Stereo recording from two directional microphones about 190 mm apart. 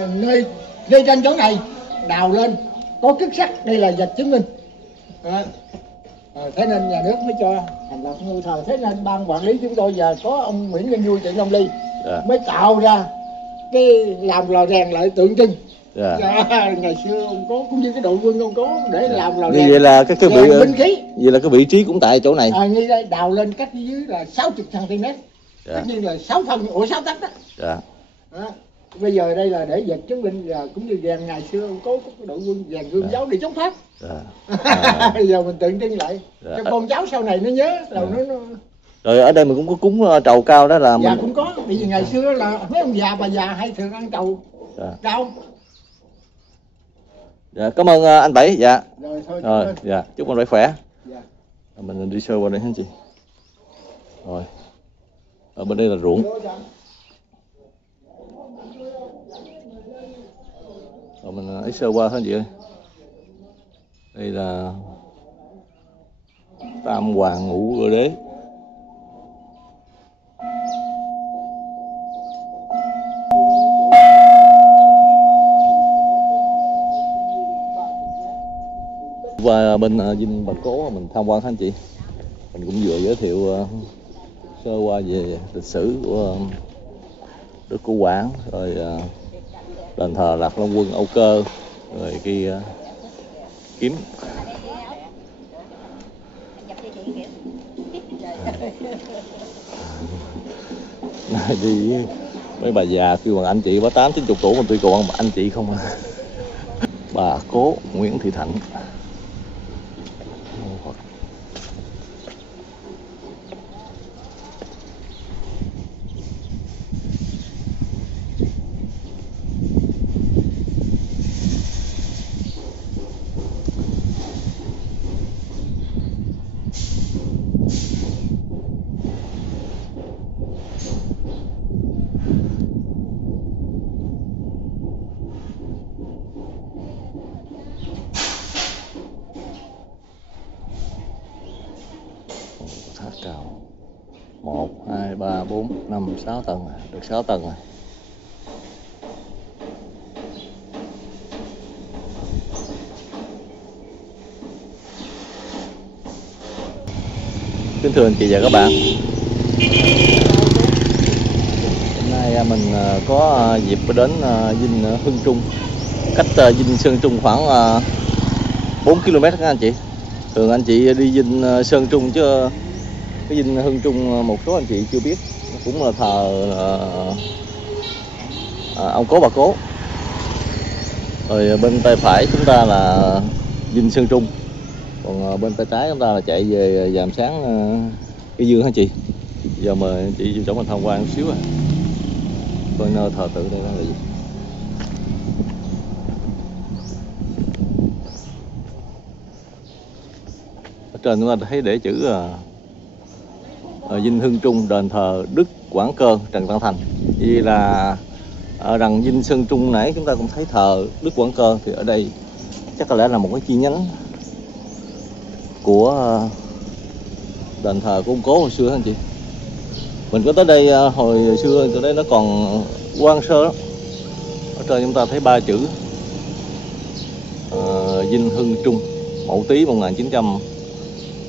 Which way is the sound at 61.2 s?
20° left (ahead or behind).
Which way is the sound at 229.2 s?
Centre (ahead or behind).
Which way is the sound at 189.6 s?
5° left (ahead or behind).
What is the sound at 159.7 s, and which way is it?
Vehicle, 30° left (ahead or behind).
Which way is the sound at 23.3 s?
25° left (ahead or behind).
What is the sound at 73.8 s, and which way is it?
Church bell, 10° right (ahead or behind).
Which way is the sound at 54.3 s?
30° left (ahead or behind).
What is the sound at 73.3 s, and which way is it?
Singing bowl, centre (ahead or behind).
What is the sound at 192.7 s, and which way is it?
Speech, 10° left (ahead or behind).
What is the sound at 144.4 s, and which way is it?
A man's voice, 5° left (ahead or behind).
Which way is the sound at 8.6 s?
35° left (ahead or behind).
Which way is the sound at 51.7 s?
10° left (ahead or behind).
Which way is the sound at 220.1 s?
30° left (ahead or behind).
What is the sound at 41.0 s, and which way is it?
A man's voice, centre (ahead or behind).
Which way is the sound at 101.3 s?
15° left (ahead or behind).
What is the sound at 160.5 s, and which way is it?
Vehicle, 10° left (ahead or behind).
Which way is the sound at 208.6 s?
5° right (ahead or behind).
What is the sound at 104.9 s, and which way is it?
Speech, 5° right (ahead or behind).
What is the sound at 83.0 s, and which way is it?
Speech, 25° left (ahead or behind).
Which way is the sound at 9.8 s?
25° left (ahead or behind).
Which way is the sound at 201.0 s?
Centre (ahead or behind).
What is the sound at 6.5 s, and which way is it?
A woman's voice, 50° left (ahead or behind).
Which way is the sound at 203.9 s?
10° left (ahead or behind).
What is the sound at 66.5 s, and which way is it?
Speech, 5° left (ahead or behind).